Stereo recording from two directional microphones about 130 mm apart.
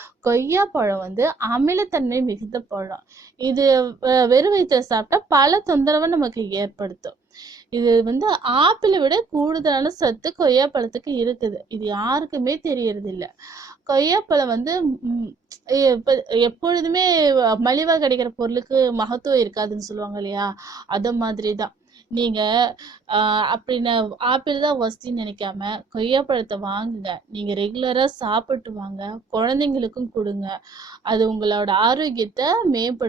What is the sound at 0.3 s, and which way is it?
A woman's voice, 20° right (ahead or behind).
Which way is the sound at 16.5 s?
30° right (ahead or behind).